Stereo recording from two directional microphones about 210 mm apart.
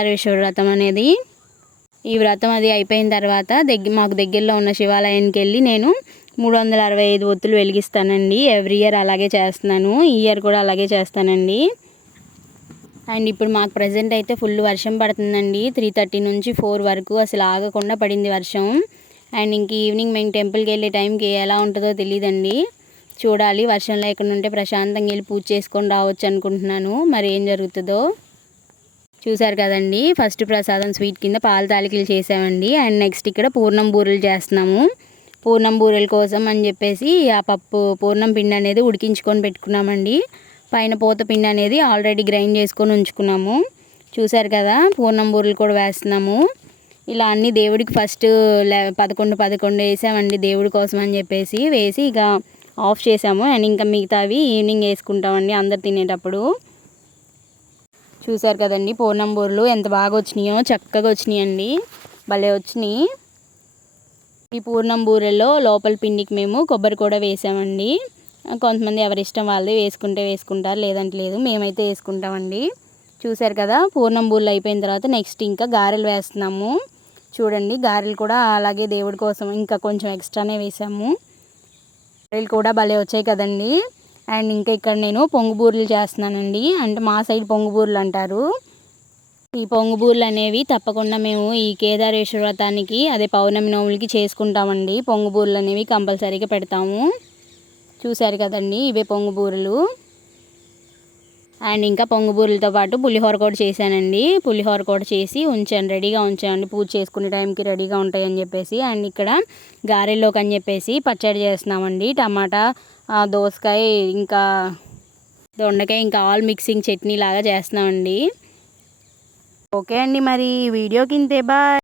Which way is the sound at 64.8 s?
30° left (ahead or behind).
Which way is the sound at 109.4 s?
35° left (ahead or behind).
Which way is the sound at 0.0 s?
40° left (ahead or behind).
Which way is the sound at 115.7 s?
45° left (ahead or behind).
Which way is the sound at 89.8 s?
30° left (ahead or behind).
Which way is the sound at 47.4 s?
40° left (ahead or behind).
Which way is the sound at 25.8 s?
35° left (ahead or behind).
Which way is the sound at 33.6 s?
55° left (ahead or behind).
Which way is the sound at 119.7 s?
10° right (ahead or behind).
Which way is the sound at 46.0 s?
50° left (ahead or behind).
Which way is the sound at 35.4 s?
35° left (ahead or behind).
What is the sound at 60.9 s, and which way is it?
Speech, 40° left (ahead or behind).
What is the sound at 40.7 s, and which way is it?
A woman's voice, 45° left (ahead or behind).